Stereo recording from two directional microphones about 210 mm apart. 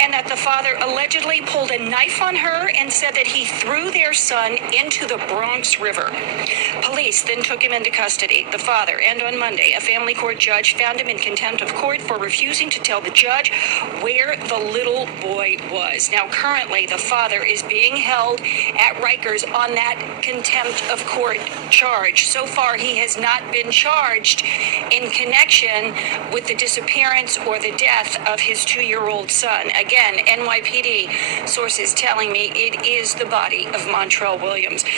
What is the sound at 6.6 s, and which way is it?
Speech, 20° right (ahead or behind).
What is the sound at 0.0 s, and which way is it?
Speech, 20° right (ahead or behind).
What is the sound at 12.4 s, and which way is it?
Speech, 20° right (ahead or behind).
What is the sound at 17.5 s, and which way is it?
A woman's voice, 20° right (ahead or behind).